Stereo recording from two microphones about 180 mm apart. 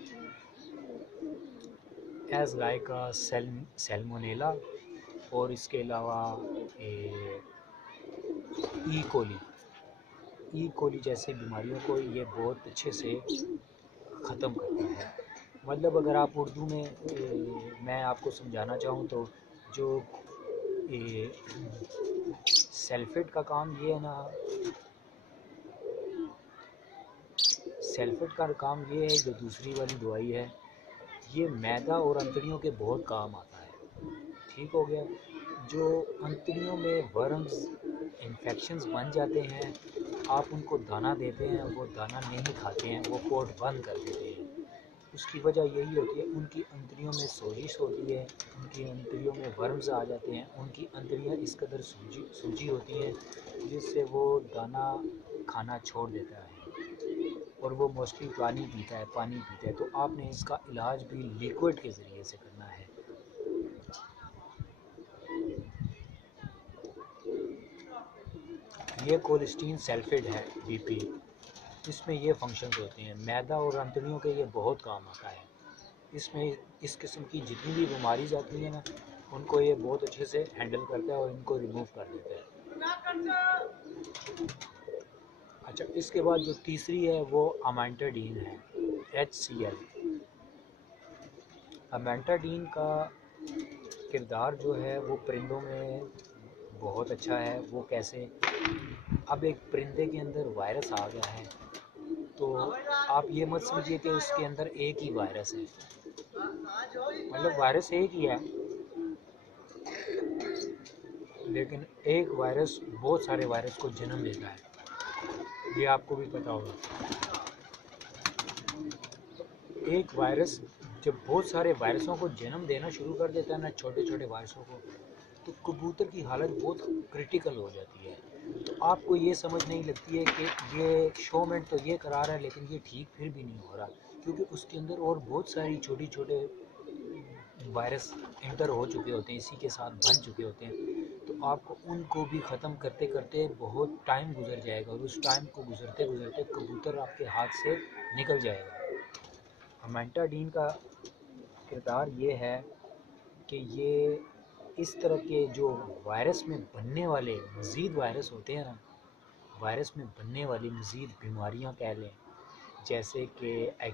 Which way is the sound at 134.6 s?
15° left (ahead or behind).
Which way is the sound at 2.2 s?
15° left (ahead or behind).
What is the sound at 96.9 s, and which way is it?
Speech, 15° left (ahead or behind).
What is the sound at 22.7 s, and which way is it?
Speech, 15° left (ahead or behind).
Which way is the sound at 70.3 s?
15° left (ahead or behind).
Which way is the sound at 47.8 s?
10° left (ahead or behind).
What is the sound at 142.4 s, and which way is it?
Speech, 15° left (ahead or behind).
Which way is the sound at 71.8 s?
15° left (ahead or behind).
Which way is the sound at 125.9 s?
15° left (ahead or behind).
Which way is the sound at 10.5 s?
15° left (ahead or behind).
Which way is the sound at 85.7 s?
15° left (ahead or behind).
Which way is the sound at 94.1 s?
15° left (ahead or behind).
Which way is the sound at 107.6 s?
15° left (ahead or behind).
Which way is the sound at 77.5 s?
45° left (ahead or behind).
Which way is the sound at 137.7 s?
15° left (ahead or behind).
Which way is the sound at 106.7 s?
60° left (ahead or behind).